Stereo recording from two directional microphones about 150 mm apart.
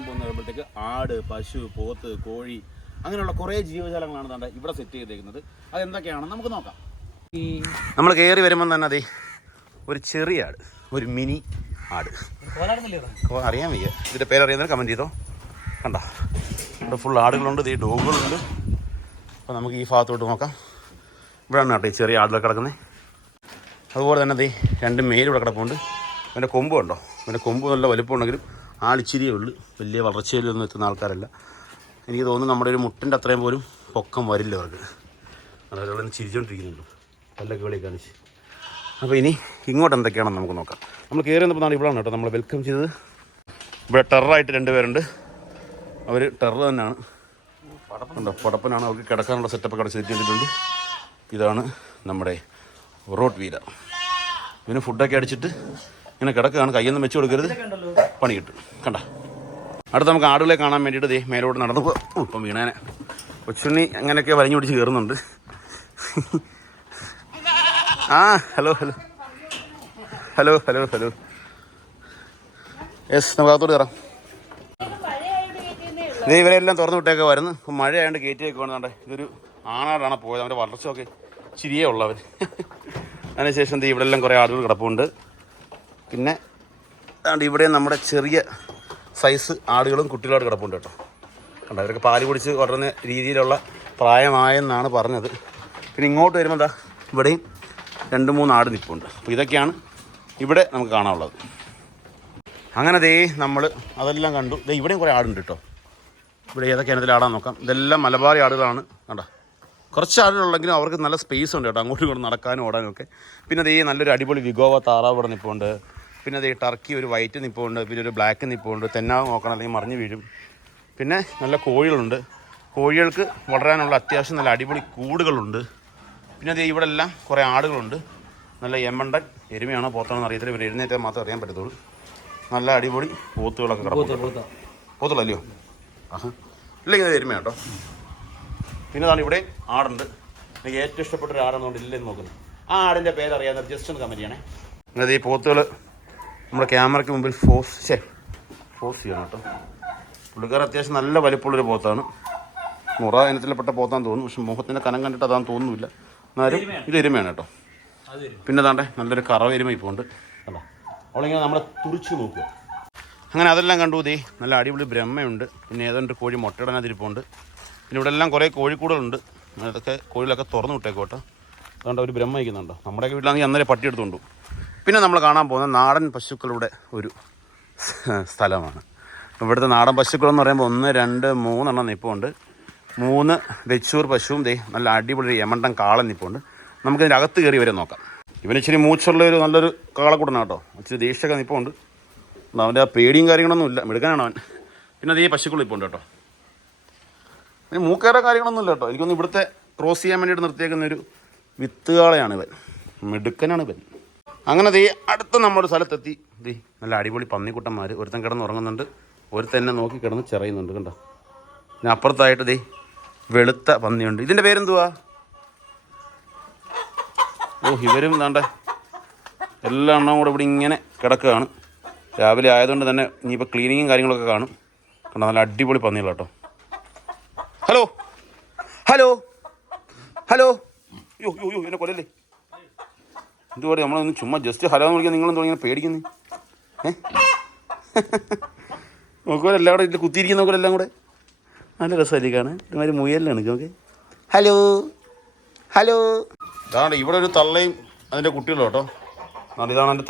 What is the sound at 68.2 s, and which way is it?
Speech, 15° left (ahead or behind).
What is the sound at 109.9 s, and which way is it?
A man's voice, 40° left (ahead or behind).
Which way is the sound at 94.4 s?
30° left (ahead or behind).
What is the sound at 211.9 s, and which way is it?
A man's voice, 10° left (ahead or behind).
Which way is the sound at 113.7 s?
15° left (ahead or behind).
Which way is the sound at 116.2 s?
20° left (ahead or behind).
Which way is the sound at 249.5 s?
15° left (ahead or behind).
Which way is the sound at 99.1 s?
5° left (ahead or behind).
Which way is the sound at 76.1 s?
20° left (ahead or behind).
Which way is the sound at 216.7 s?
70° left (ahead or behind).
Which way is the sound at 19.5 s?
35° left (ahead or behind).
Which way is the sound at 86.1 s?
20° left (ahead or behind).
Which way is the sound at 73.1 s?
40° left (ahead or behind).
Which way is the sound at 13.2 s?
20° left (ahead or behind).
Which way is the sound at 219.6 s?
Centre (ahead or behind).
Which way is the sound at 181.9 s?
10° left (ahead or behind).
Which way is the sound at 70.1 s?
15° left (ahead or behind).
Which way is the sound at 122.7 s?
10° left (ahead or behind).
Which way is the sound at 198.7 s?
15° left (ahead or behind).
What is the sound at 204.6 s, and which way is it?
A man's voice, 5° left (ahead or behind).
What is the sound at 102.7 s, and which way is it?
A man's voice, 15° left (ahead or behind).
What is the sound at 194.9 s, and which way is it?
A man's voice, 10° right (ahead or behind).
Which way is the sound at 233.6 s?
15° left (ahead or behind).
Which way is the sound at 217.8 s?
Centre (ahead or behind).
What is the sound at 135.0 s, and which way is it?
Speech, 20° left (ahead or behind).